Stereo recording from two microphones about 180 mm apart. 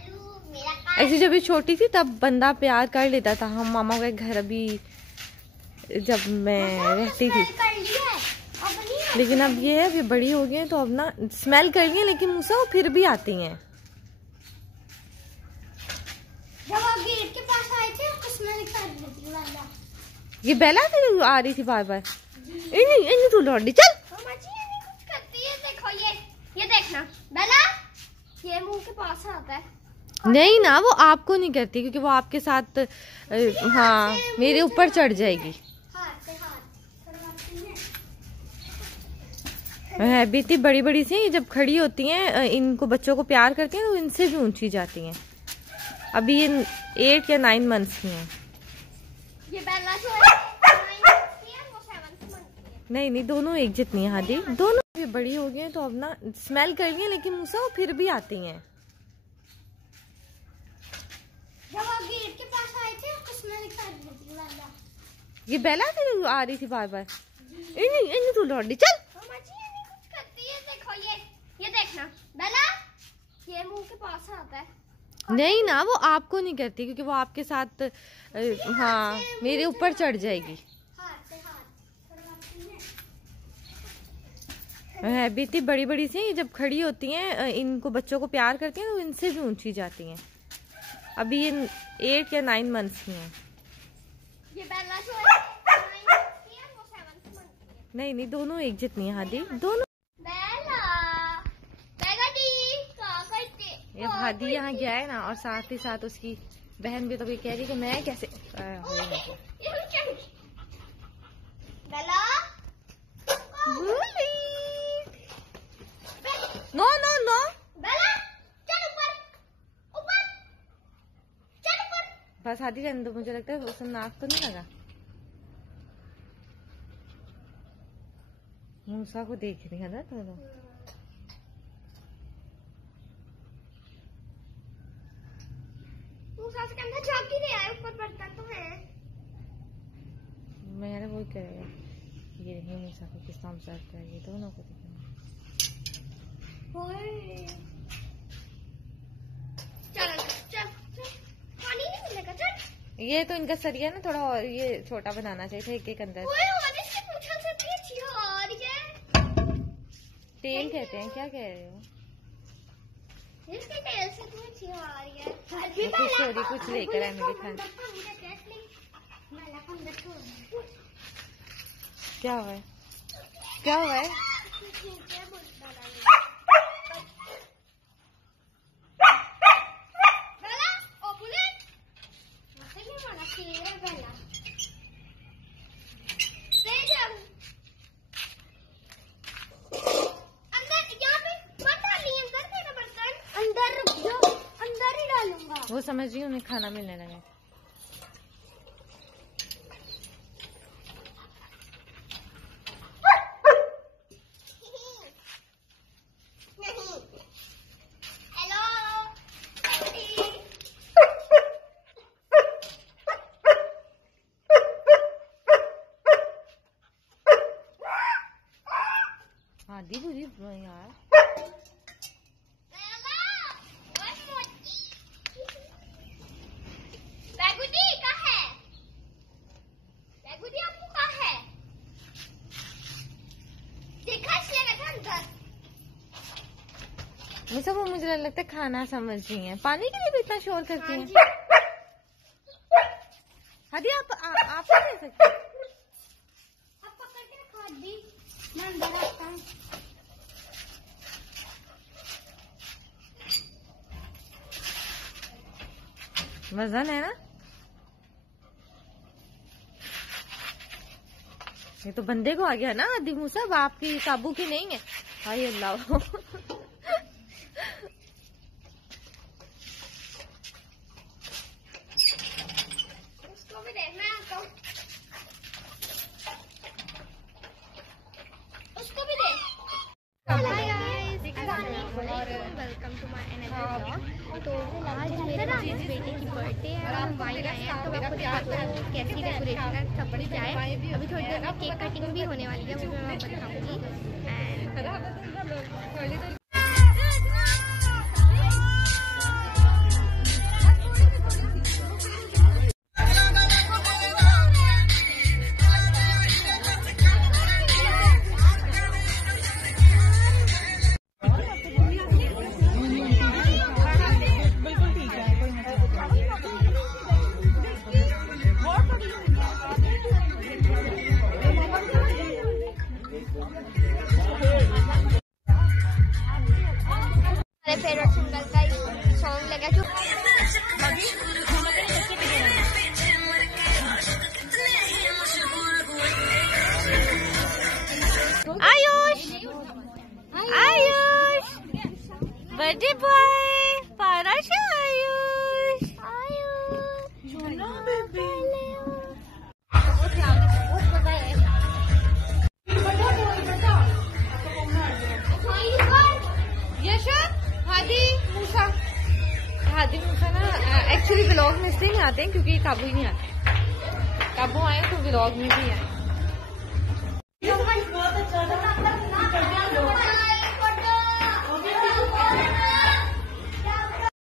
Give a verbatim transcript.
ऐसे जब ये छोटी थी तब बंदा प्यार कर लेता था। हम मामा के घर अभी जब मैं रहती थी, लेकिन अब ये है अभी बड़ी हो गई है तो अब ना स्मेल कर रही है, लेकिन मुझसे वो फिर भी आती हैं। जब आप गेट के पास आए थे तो स्मेल कर रही थी वाला। ये बेला थी आ रही थी बार बार। इन्हीं इन्हीं तू लौटी चल। मामा जी ये नहीं कुछ करती है, देखो ये ये देखना बेला, ये मुंह के पास आता है। नहीं ना, वो आपको नहीं करती क्योंकि वो आपके साथ हाँ मेरे ऊपर चढ़ जाएगी। है भी इतनी बड़ी बड़ी सी, जब खड़ी होती हैं इनको बच्चों को प्यार करती हैं तो इनसे भी ऊंची जाती हैं। अभी ये एट या नाइन मंथ्स की हैं। ये बेला जो है वो सेवन मंथ की है। नहीं नहीं दोनों एक जितनी है हादी, दोनों ये बड़ी हो गई हैं तो अब ना स्मेल कर रही है, लेकिन मुझसे वो फिर भी आती हैं। जब आप गेट के पास आए थे तो स्मेल कर रही थी वाला। ये बेला थी आ रही थी बार बार। इन्हीं इन्हीं तू लौटी चल। मामा जी ये नहीं कुछ करती है, देखो ये ये देखना बेला, ये मुंह के पास आता है। नहीं ना, वो आपको नहीं करती क्योंकि वो आपके साथ हाँ मेरे ऊपर चढ़ जाएगी। है भी इतनी बड़ी बड़ी सी, जब खड़ी होती हैं इनको बच्चों को प्यार करती हैं तो इनसे भी ऊंची जाती हैं। अभी ये एट या नाइन मंथ्स की हैं। ये बेला जो है वो सेवन मंथ की है। नहीं नहीं दोनों एक जितनी है हादी, दोनों। बेला बेगाडी का करके ये हादी यहाँ गया है ना, और साथ ही साथ उसकी बहन भी तो भी कह रही कि मैं कैसे बेला नो नो नो बेला चल ऊपर ऊपर चल ऊपर। बस हादी रहने दो, मुझे लगता है उसमें नाक तो नहीं लगा। मूसा को देख रही है ना थोड़ा। मूसा से कहना झांकी नहीं आए, ऊपर बर्तन तो है। मैंने वही करेगा, ये रही मूसा को किस नाम से आता है, ये दोनों को देखना। चल चल चल पानी नहीं मिलेगा चल। ये तो इनका सरिया ना थोड़ा और ये छोटा बनाना चाहिए था, एक एक अंदर। टेल कहते हैं, क्या कह रहे हो? इसके टेल से तुम्हें छिहारी है। किशोरी कुछ लेकर आए मेरे खाने। क्या हुआ है, क्या हुआ है? वो समझ रही उन्हें खाना मिलने लगा। हाँ दीदी दीदी यार मुझे वो मुझे लगता है खाना समझ रही है। पानी के लिए भी इतना शोर करती है। हदी आप आ, आप नहीं दे सकते। आप पकड़ के रखो हदी, मैं अंदर आता हूँ। वजन है ना ये तो बंदे को आ गया ना। हदी मुसब आपकी काबू की नहीं है। हाय अल्लाह welcome to my another vlog. तो आज मेरे बेटे की बर्थडे है और हम वहीं आए हैं। तो आपको दिखाते हैं कैसी डेकोरेशन है, सब कुछ है। अभी थोड़ी देर में केक कटिंग भी होने वाली है, वो मैं बताऊंगी। फेवरेट सिंगर का सॉन्ग लगा जो आयुष आयुष बर्थडे बॉय पारस आयुष आयुष हादी मूसा ना एक्चुअली व्लॉग में इसलिए नहीं आते हैं क्योंकि काबू ही नहीं आते। काबू आए तो व्लॉग में भी आए।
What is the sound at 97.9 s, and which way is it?
Speech, 10° left (ahead or behind).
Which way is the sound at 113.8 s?
5° left (ahead or behind).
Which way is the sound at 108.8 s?
35° left (ahead or behind).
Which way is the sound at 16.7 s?
5° right (ahead or behind).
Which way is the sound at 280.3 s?
Centre (ahead or behind).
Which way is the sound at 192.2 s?
15° right (ahead or behind).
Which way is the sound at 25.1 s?
20° left (ahead or behind).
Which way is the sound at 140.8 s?
5° left (ahead or behind).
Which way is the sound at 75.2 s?
Centre (ahead or behind).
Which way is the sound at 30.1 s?
Centre (ahead or behind).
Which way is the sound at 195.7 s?
Centre (ahead or behind).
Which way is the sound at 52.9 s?
10° left (ahead or behind).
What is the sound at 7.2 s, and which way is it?
Children playing, 15° right (ahead or behind).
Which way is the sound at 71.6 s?
10° left (ahead or behind).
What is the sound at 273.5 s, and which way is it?
Children playing, 10° left (ahead or behind).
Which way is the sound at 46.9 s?
10° left (ahead or behind).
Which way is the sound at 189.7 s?
15° left (ahead or behind).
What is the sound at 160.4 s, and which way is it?
Speech, centre (ahead or behind).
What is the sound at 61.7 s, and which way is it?
A child's voice, 5° right (ahead or behind).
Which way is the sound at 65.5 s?
10° left (ahead or behind).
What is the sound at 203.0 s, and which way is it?
Dog, 15° left (ahead or behind).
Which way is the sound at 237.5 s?
Centre (ahead or behind).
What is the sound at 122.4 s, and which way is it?
Speech, 10° left (ahead or behind).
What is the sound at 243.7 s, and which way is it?
Bow-wow, 10° left (ahead or behind).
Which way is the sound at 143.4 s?
5° left (ahead or behind).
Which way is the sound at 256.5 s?
10° left (ahead or behind).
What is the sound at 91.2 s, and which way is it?
Speech, 10° left (ahead or behind).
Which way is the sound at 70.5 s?
20° left (ahead or behind).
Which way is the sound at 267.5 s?
Centre (ahead or behind).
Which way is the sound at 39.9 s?
10° left (ahead or behind).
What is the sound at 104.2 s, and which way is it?
A woman's voice, 5° left (ahead or behind).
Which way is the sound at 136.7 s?
10° left (ahead or behind).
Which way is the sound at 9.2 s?
20° left (ahead or behind).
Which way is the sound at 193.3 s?
10° left (ahead or behind).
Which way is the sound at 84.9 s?
10° left (ahead or behind).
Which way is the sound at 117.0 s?
10° left (ahead or behind).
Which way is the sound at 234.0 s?
10° left (ahead or behind).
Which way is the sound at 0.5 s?
5° left (ahead or behind).